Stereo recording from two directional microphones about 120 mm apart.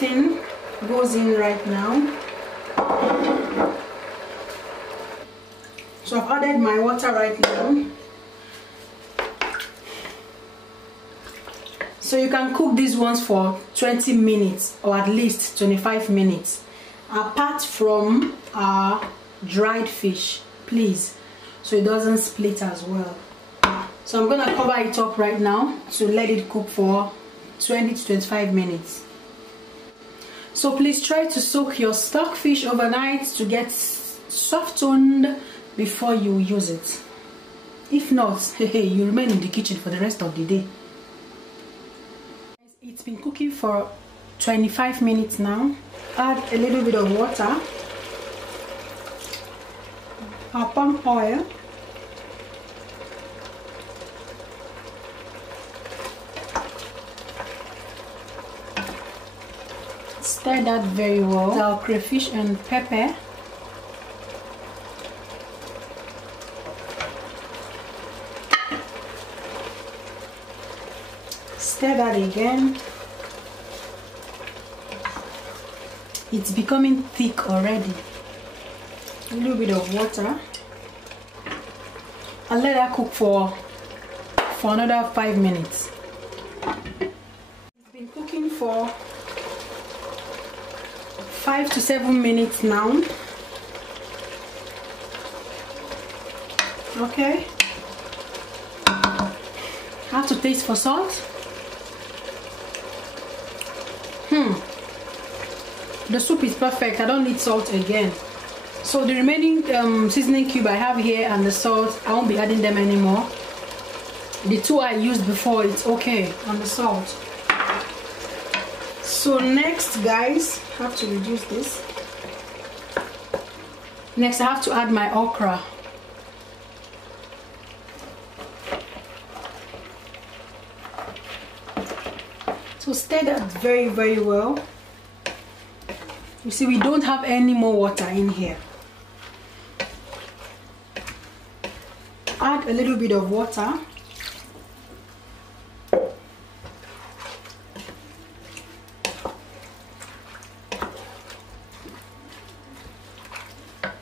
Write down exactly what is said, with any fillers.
Thin goes in right now. So I've added my water right now. So you can cook these ones for twenty minutes or at least twenty-five minutes, apart from our dried fish, please, so it doesn't split as well. So I'm gonna cover it up right now to let it cook for twenty to twenty-five minutes. So please try to soak your stockfish overnight to get softened before you use it. If not, hey, you remain in the kitchen for the rest of the day. It's been cooking for twenty-five minutes now. Add a little bit of water, our palm oil, stir that very well. Our crayfish and pepper, stir that again. It's becoming thick already. A little bit of water, and let that cook for for another five minutes. It's been cooking for five to seven minutes now. Okay, I have to taste for salt. Hmm the soup is perfect. I don't need salt again. So the remaining um, seasoning cube I have here and the salt, I won't be adding them anymore. The two I used before, it's okay on the salt. So next, guys, I have to reduce this. Next I have to add my okra. So stir that very very well. You see, we don't have any more water in here. Add a little bit of water.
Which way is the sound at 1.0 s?
5° right (ahead or behind).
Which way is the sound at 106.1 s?
15° right (ahead or behind).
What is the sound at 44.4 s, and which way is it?
Speech, 10° right (ahead or behind).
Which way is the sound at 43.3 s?
5° right (ahead or behind).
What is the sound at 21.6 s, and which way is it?
Speech, 10° right (ahead or behind).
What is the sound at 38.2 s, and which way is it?
Speech, 10° right (ahead or behind).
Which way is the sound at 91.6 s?
10° right (ahead or behind).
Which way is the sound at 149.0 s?
Centre (ahead or behind).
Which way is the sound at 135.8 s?
Centre (ahead or behind).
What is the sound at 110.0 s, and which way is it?
Speech, 10° right (ahead or behind).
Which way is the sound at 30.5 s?
15° right (ahead or behind).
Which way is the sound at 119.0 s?
Centre (ahead or behind).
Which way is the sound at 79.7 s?
Centre (ahead or behind).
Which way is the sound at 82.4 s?
10° right (ahead or behind).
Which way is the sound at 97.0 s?
20° right (ahead or behind).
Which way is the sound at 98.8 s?
Centre (ahead or behind).